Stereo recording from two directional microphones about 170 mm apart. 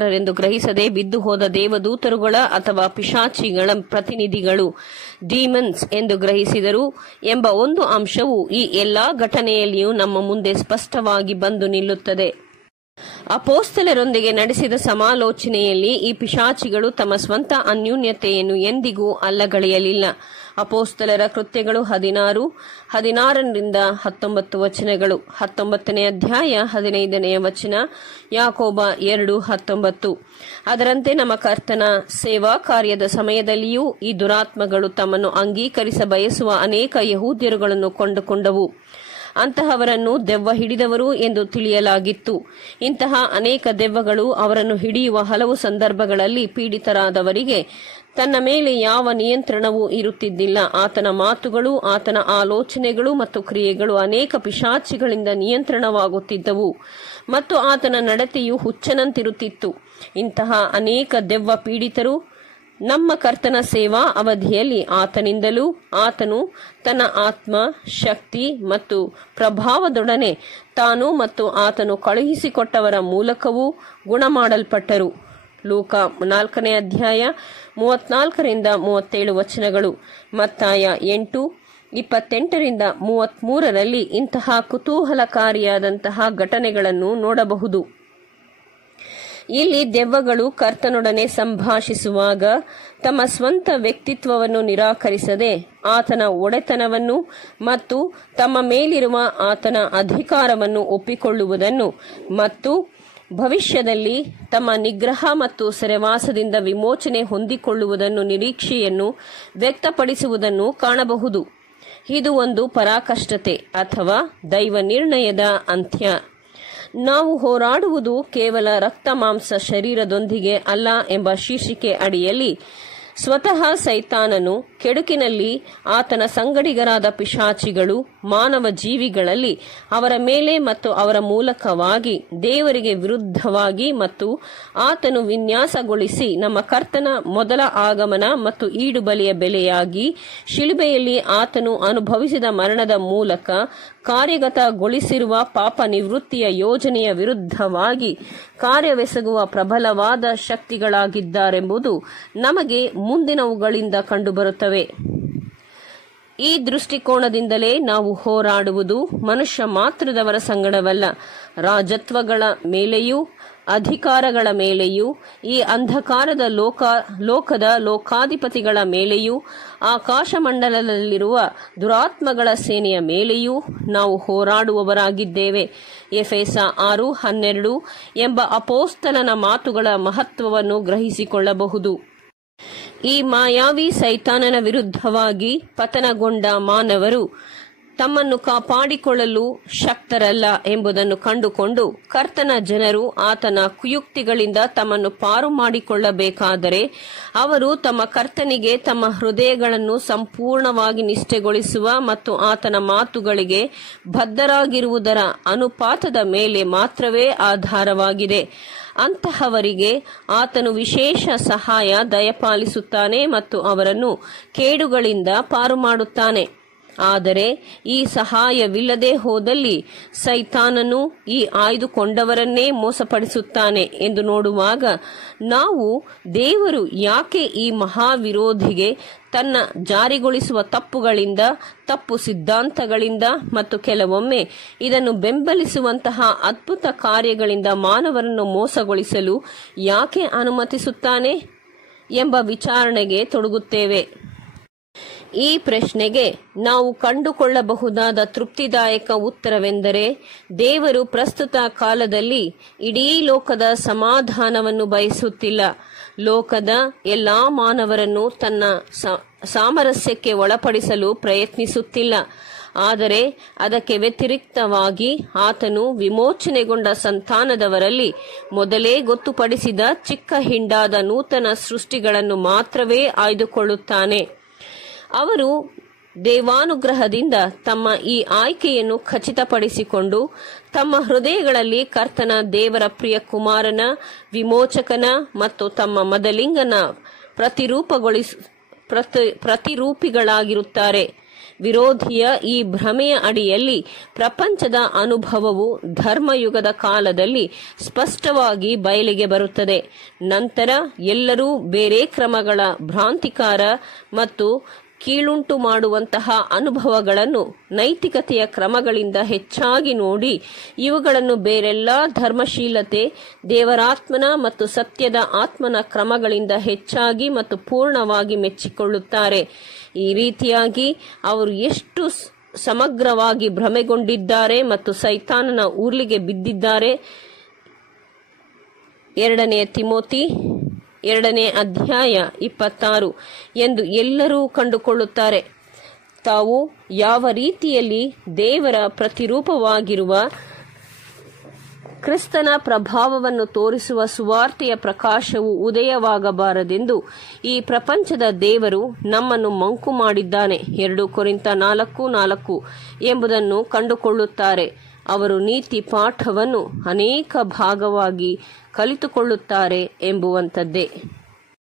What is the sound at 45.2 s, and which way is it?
A woman's voice, 35° right (ahead or behind).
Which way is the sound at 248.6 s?
35° right (ahead or behind).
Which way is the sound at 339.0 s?
30° right (ahead or behind).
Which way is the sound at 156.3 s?
25° right (ahead or behind).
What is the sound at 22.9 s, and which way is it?
Speech, 30° right (ahead or behind).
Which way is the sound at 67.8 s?
30° right (ahead or behind).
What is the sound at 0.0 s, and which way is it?
A woman's voice, 40° right (ahead or behind).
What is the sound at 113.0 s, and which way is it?
A woman's voice, 30° right (ahead or behind).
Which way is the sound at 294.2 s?
35° right (ahead or behind).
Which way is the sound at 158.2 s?
30° right (ahead or behind).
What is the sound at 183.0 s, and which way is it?
Speech, 30° right (ahead or behind).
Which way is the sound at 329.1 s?
30° right (ahead or behind).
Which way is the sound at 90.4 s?
25° right (ahead or behind).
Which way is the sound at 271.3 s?
35° right (ahead or behind).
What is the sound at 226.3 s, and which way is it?
A woman's voice, 35° right (ahead or behind).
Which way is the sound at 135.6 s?
30° right (ahead or behind).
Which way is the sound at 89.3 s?
25° right (ahead or behind).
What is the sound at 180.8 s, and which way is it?
Speech, 30° right (ahead or behind).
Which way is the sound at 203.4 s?
30° right (ahead or behind).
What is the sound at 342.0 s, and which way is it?
A woman's voice, 15° right (ahead or behind).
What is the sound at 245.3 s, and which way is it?
Speech, 40° right (ahead or behind).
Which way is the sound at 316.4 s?
25° right (ahead or behind).